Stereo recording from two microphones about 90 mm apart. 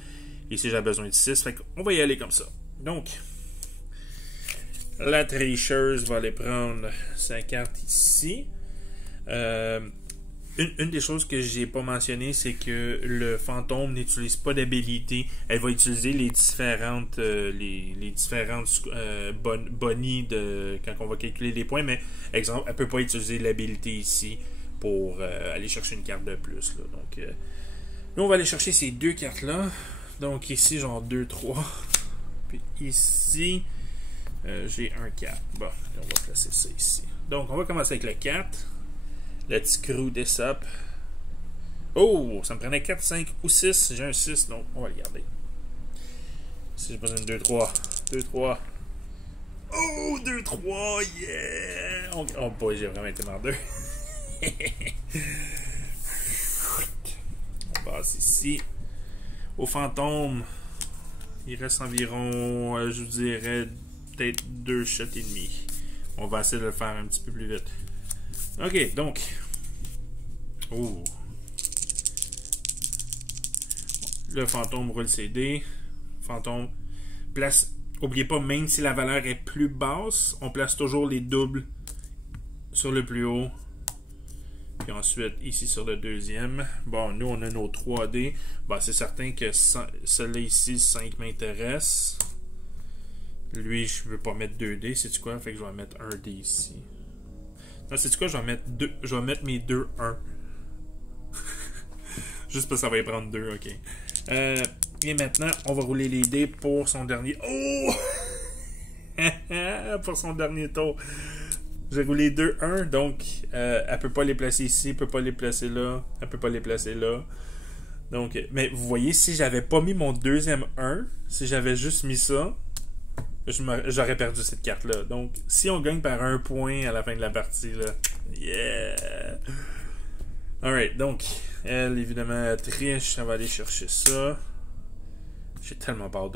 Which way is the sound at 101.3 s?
20° left (ahead or behind).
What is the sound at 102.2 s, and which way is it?
Speech, centre (ahead or behind).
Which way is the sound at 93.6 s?
Centre (ahead or behind).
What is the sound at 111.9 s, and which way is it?
Speech, centre (ahead or behind).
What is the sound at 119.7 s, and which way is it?
Speech, 15° left (ahead or behind).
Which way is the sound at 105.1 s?
5° right (ahead or behind).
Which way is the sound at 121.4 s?
5° left (ahead or behind).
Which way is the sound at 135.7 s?
5° left (ahead or behind).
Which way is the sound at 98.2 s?
Centre (ahead or behind).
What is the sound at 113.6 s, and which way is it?
Speech, centre (ahead or behind).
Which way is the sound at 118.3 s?
10° left (ahead or behind).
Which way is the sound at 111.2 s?
Centre (ahead or behind).